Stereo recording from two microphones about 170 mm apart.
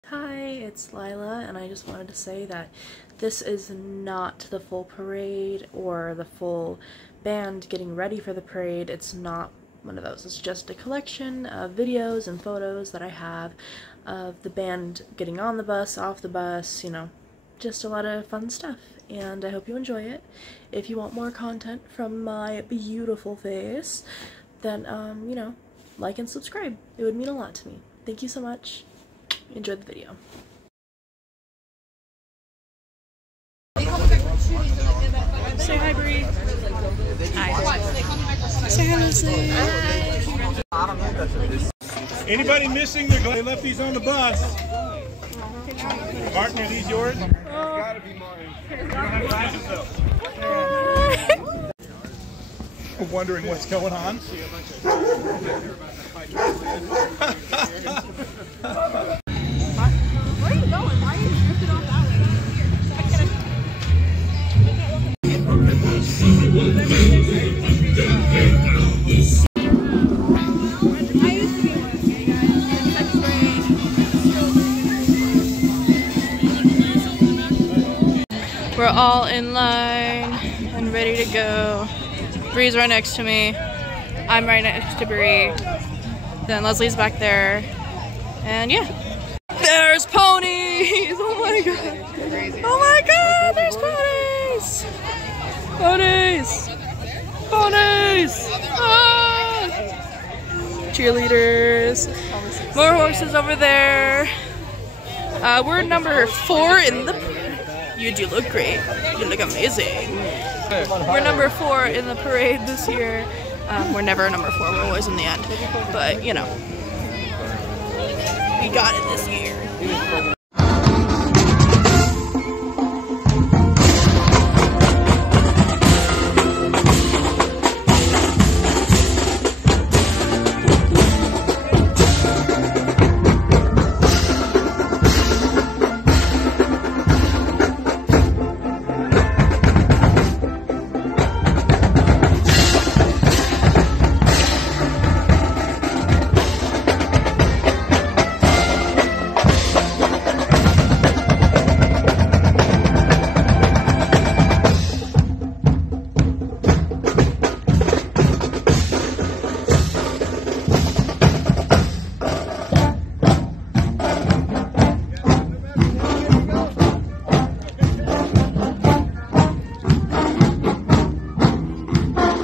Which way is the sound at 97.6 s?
5° right (ahead or behind).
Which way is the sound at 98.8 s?
15° right (ahead or behind).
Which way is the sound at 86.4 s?
5° right (ahead or behind).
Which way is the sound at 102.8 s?
Centre (ahead or behind).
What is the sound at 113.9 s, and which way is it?
Speech, 5° left (ahead or behind).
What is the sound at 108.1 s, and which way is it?
Speech, centre (ahead or behind).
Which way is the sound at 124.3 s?
Centre (ahead or behind).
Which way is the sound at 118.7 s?
10° left (ahead or behind).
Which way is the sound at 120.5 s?
Centre (ahead or behind).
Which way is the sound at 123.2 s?
15° right (ahead or behind).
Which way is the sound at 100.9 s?
15° right (ahead or behind).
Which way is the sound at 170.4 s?
5° left (ahead or behind).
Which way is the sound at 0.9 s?
5° left (ahead or behind).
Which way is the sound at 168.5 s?
5° right (ahead or behind).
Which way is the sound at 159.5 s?
Centre (ahead or behind).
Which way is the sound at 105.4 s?
5° right (ahead or behind).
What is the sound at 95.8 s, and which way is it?
Speech, 10° left (ahead or behind).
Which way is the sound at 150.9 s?
Centre (ahead or behind).